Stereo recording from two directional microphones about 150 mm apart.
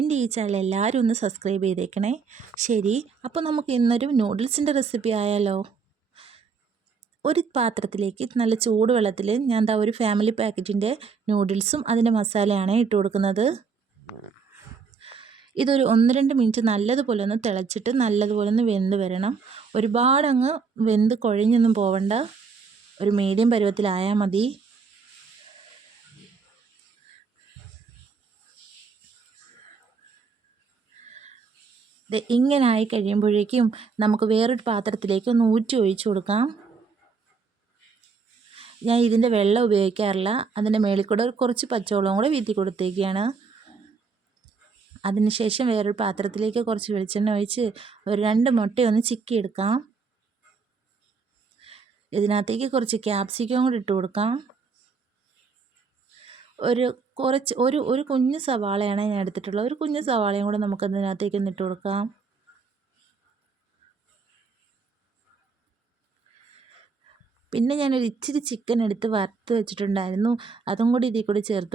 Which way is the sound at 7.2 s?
40° right (ahead or behind).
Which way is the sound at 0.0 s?
45° right (ahead or behind).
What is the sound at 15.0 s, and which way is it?
A woman's voice, 35° right (ahead or behind).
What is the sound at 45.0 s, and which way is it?
Speech, 40° right (ahead or behind).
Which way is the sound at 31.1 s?
50° right (ahead or behind).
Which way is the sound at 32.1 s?
35° right (ahead or behind).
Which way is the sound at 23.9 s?
40° right (ahead or behind).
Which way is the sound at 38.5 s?
40° right (ahead or behind).